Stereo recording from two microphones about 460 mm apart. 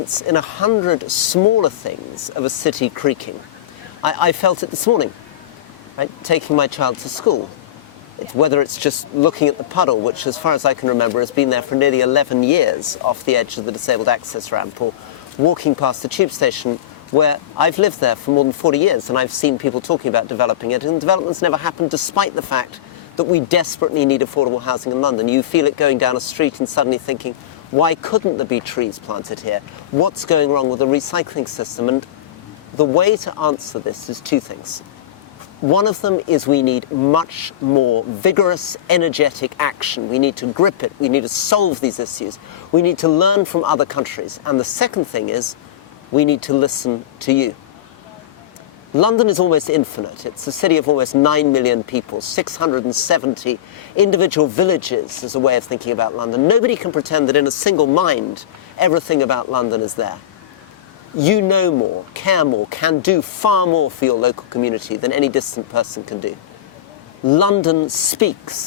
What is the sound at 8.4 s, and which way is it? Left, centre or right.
Speech, left.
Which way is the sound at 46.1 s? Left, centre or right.
Left.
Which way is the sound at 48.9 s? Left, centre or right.
Left.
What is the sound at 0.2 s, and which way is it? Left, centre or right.
Speech, left.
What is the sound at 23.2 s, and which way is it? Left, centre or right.
Speech, left.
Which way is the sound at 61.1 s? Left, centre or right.
Left.